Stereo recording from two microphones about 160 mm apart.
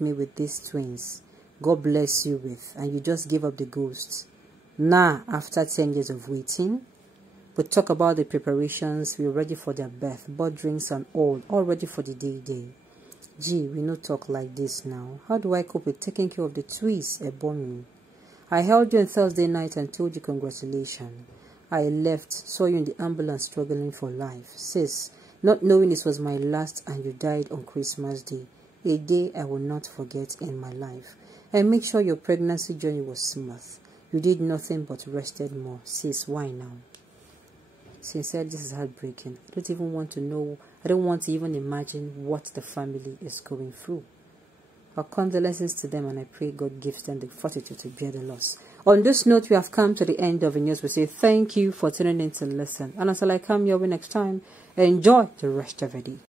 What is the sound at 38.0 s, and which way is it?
Speech, 15° right (ahead or behind).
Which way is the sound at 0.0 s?
20° right (ahead or behind).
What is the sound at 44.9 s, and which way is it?
Speech, 15° right (ahead or behind).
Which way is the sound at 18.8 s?
15° right (ahead or behind).